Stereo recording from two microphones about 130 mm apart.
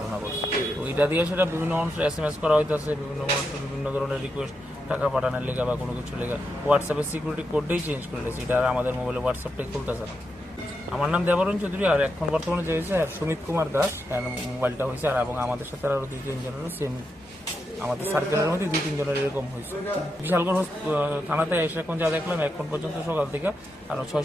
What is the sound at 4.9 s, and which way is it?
Speech, 5° right (ahead or behind).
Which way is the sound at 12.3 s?
15° right (ahead or behind).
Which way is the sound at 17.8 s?
15° right (ahead or behind).